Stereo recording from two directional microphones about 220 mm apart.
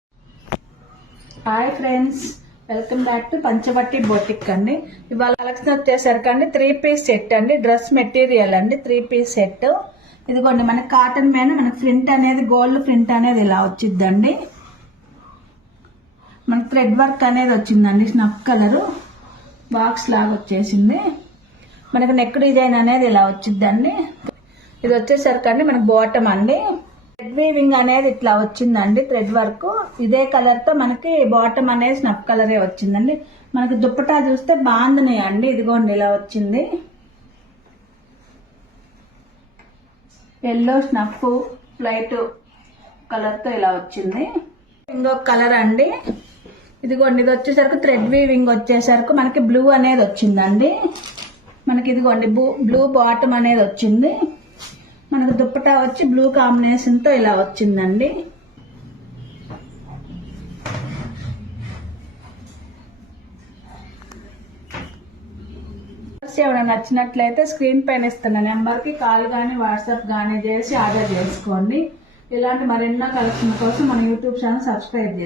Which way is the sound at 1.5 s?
10° right (ahead or behind).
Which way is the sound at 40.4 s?
10° right (ahead or behind).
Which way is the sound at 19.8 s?
55° right (ahead or behind).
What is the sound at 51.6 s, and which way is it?
A woman's voice, 45° right (ahead or behind).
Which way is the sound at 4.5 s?
40° right (ahead or behind).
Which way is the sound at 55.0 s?
55° right (ahead or behind).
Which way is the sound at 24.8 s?
45° right (ahead or behind).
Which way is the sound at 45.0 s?
50° right (ahead or behind).